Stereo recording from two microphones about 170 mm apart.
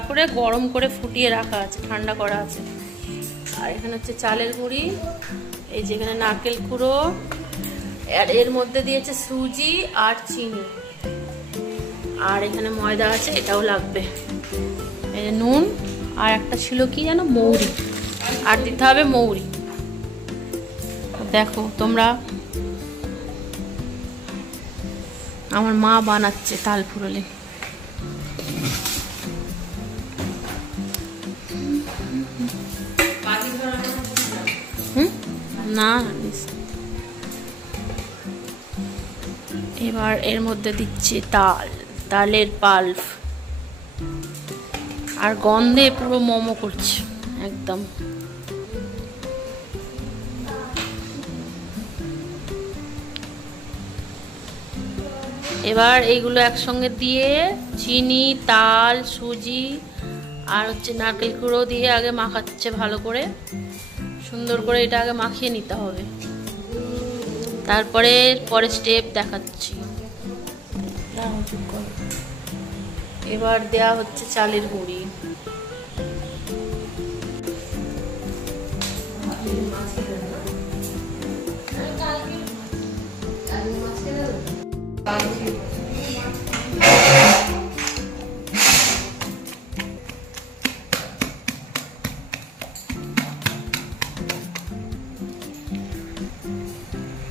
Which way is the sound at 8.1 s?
15° right (ahead or behind).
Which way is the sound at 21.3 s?
Centre (ahead or behind).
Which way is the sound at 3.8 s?
15° right (ahead or behind).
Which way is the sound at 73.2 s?
20° right (ahead or behind).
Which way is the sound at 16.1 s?
10° left (ahead or behind).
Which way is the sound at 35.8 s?
Centre (ahead or behind).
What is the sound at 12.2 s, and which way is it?
A woman's voice, 10° right (ahead or behind).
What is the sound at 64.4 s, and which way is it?
Speech, centre (ahead or behind).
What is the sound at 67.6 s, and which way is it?
Speech, centre (ahead or behind).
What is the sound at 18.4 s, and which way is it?
A woman's voice, 5° right (ahead or behind).